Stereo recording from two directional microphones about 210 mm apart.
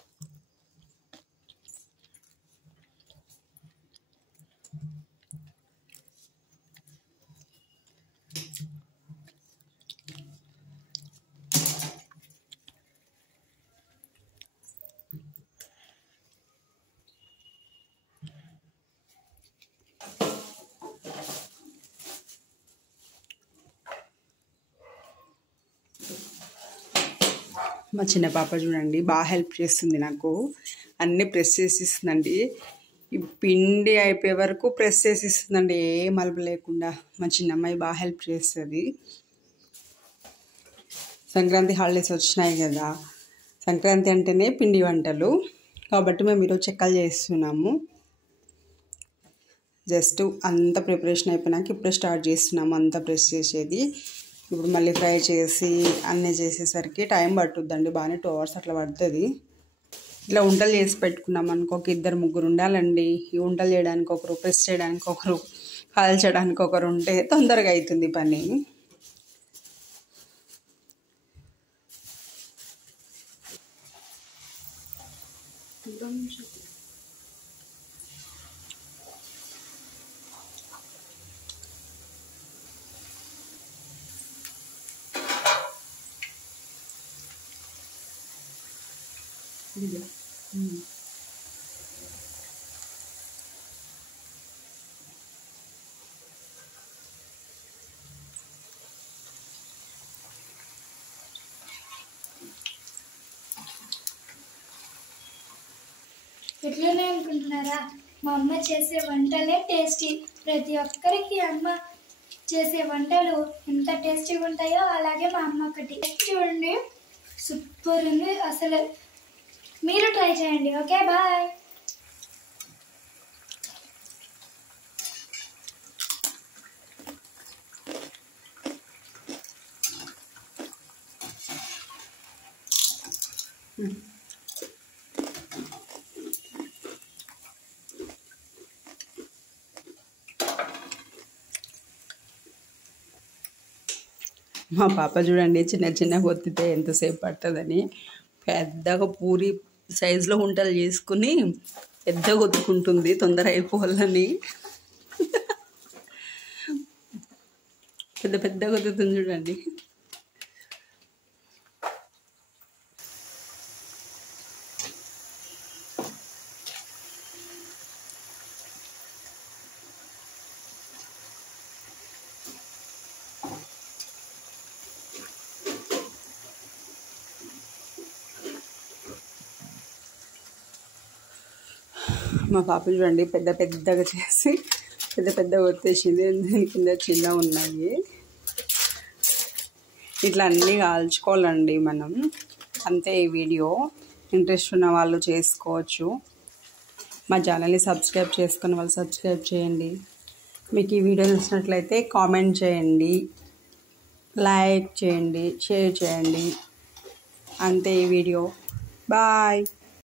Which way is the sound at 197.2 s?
10° right (ahead or behind).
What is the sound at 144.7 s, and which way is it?
Speech, centre (ahead or behind).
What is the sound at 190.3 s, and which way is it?
Speech, 15° right (ahead or behind).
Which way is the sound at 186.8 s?
10° right (ahead or behind).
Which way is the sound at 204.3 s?
5° right (ahead or behind).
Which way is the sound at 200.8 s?
5° right (ahead or behind).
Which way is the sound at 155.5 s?
15° left (ahead or behind).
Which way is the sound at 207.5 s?
5° right (ahead or behind).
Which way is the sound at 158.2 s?
5° left (ahead or behind).